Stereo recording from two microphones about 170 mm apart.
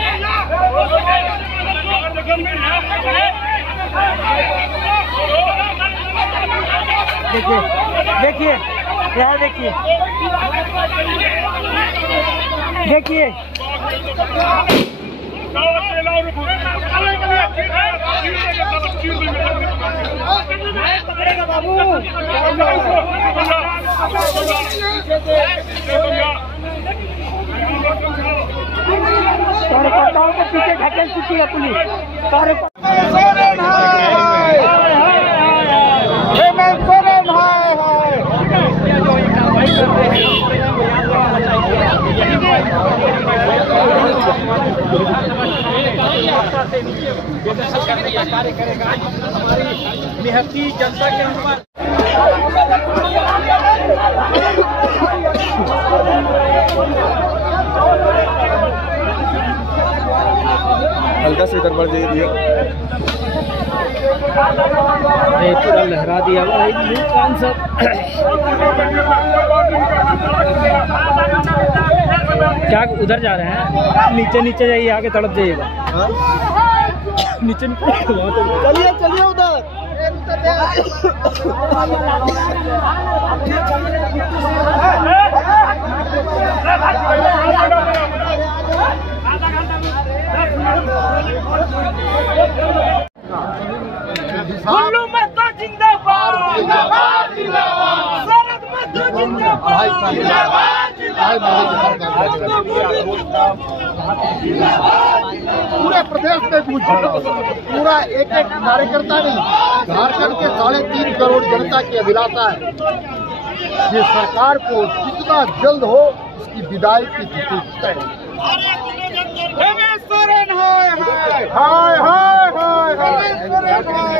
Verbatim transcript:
देखिए देखिए यहाँ देखिए देखिए पकड़ेगा बाबू कार्यकर्ताओं को पीछे ढकेल चुकी है पुलिस। कार्य करेगा हमारी मेहनती जनता के अनुमान हल्का से इधर बढ़ जाइए पूरा लहरा दिया भाई कान सब क्या उधर जा रहे हैं नीचे नीचे जाइए आगे तड़प जाइएगा नीचे चलिए चलिए उधर गुल्लू मेहता जिंदाबाद जिंदाबाद जिंदाबाद शरद मेहता जिंदाबाद जिंदाबाद पूरे प्रदेश में पूरा एक एक कार्यकर्ता नहीं झारखंड के साढ़े तीन करोड़ जनता की अभिलाषा है ये सरकार को जितना जल्द हो उसकी विदाई की तिथि तय। हाय हाय हाय हाय हाय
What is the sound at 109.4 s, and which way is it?
Speech, 35° right (ahead or behind).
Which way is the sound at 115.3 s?
20° right (ahead or behind).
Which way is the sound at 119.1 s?
40° right (ahead or behind).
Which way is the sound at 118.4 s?
40° right (ahead or behind).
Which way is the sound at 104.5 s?
55° right (ahead or behind).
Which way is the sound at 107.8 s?
15° right (ahead or behind).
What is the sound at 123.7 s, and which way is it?
Speech, 30° right (ahead or behind).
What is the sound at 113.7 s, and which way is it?
Speech, 45° right (ahead or behind).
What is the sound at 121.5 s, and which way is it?
A man's voice, 10° right (ahead or behind).